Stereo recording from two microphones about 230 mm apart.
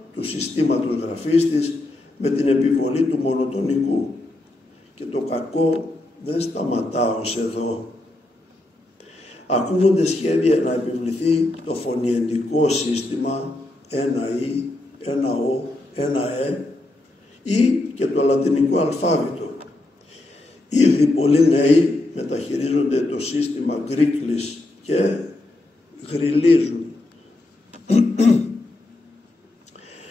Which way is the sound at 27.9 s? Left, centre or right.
Left.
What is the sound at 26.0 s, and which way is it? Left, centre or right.
A man's voice, left.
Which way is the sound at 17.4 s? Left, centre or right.
Left.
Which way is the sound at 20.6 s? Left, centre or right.
Left.